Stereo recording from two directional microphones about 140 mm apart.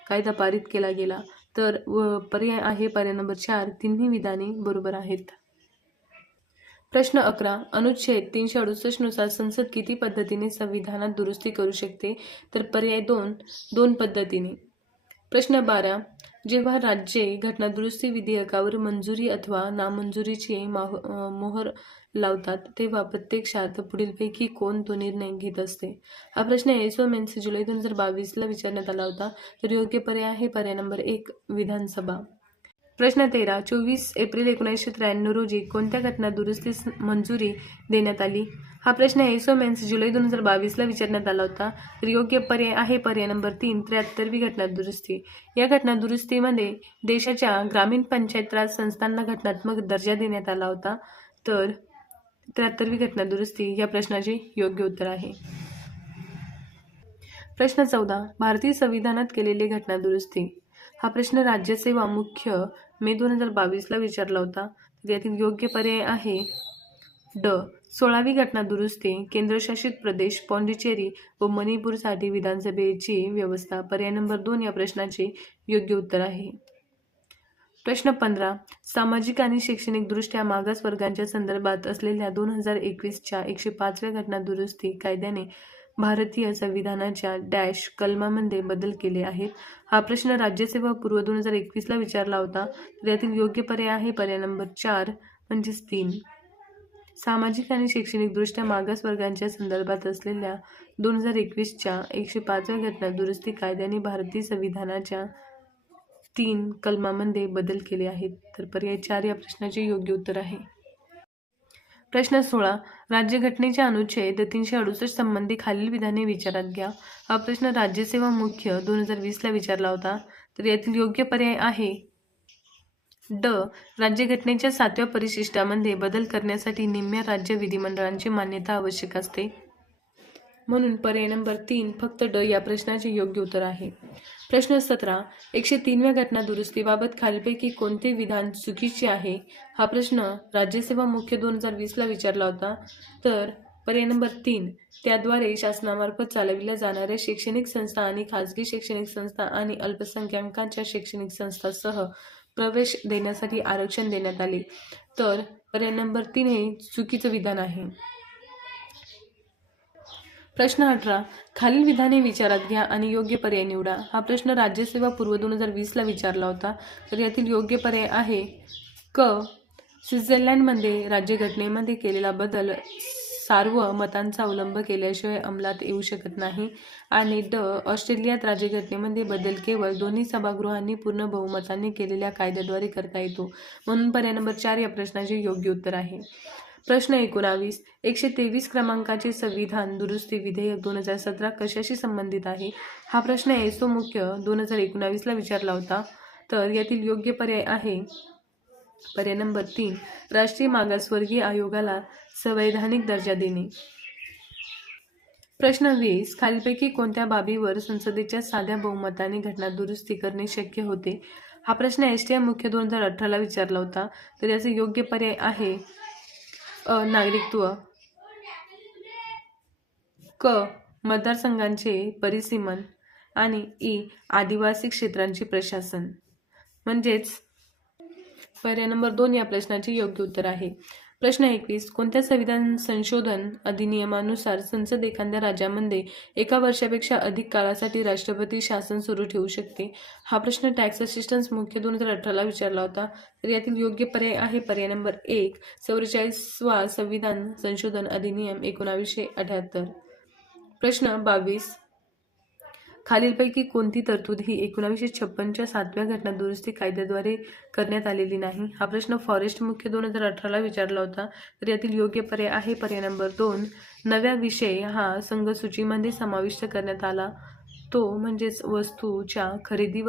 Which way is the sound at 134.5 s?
50° right (ahead or behind).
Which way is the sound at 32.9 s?
20° right (ahead or behind).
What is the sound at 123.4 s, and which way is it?
A woman's voice, centre (ahead or behind).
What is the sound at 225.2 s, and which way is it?
Speech, 20° right (ahead or behind).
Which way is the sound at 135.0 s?
45° right (ahead or behind).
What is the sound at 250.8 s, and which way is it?
Speech, 35° right (ahead or behind).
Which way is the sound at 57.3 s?
20° right (ahead or behind).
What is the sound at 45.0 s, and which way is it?
A woman's voice, 15° right (ahead or behind).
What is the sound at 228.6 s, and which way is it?
Speech, 35° right (ahead or behind).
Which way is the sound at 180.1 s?
30° right (ahead or behind).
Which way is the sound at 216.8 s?
25° right (ahead or behind).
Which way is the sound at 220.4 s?
25° right (ahead or behind).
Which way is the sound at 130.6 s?
50° right (ahead or behind).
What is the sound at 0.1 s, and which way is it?
A woman's voice, 25° right (ahead or behind).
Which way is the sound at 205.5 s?
25° right (ahead or behind).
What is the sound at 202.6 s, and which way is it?
A woman's voice, 20° right (ahead or behind).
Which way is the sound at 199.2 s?
20° right (ahead or behind).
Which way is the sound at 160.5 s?
40° right (ahead or behind).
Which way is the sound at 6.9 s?
30° right (ahead or behind).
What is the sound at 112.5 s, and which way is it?
A woman's voice, 10° right (ahead or behind).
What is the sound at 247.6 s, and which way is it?
Speech, 40° right (ahead or behind).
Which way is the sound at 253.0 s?
25° right (ahead or behind).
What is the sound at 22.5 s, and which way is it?
Speech, 35° right (ahead or behind).